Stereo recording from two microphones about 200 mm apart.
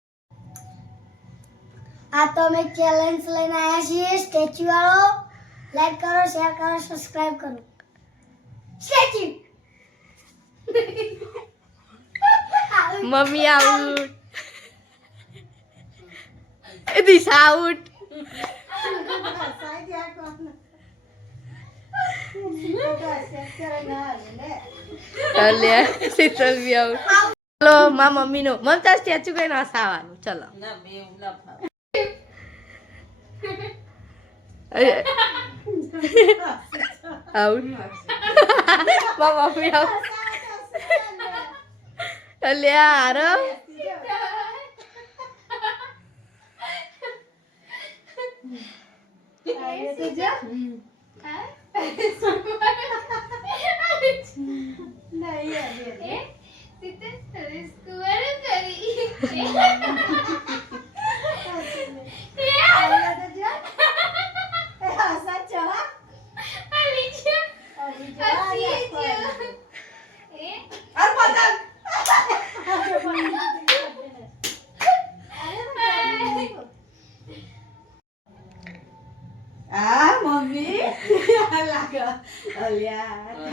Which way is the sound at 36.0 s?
35° left (ahead or behind).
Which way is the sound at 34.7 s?
5° right (ahead or behind).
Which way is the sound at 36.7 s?
15° left (ahead or behind).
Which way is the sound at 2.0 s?
10° right (ahead or behind).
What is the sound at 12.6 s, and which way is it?
A child's voice, centre (ahead or behind).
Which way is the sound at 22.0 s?
Centre (ahead or behind).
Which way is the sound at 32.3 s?
5° right (ahead or behind).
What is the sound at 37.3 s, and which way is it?
Speech, 5° right (ahead or behind).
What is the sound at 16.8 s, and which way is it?
Speech, 5° left (ahead or behind).